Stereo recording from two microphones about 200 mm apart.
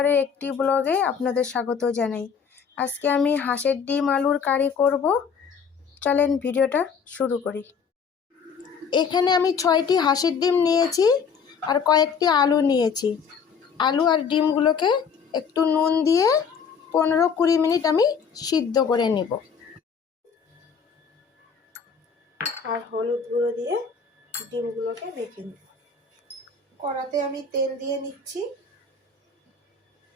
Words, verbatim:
একটি ব্লগে আপনাদের স্বাগত জানাই। আজকে আমি হাঁসের ডিম আলুর কারি করব। চলেন ভিডিওটা শুরু করি। এখানে আমি ছয়টি হাঁসের ডিম নিয়েছি আর কয়েকটি আলু নিয়েছি। আলু আর ডিমগুলোকে একটু নুন দিয়ে পনেরো কুড়ি মিনিট আমি সিদ্ধ করে নিব। আর হলুদ গুঁড়ো দিয়ে ডিমগুলোকে মেখে নিব। কড়াতে আমি তেল দিয়ে নিচ্ছি।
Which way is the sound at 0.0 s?
10° left (ahead or behind).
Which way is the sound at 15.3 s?
20° left (ahead or behind).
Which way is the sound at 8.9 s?
20° left (ahead or behind).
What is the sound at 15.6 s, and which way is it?
Speech, 10° left (ahead or behind).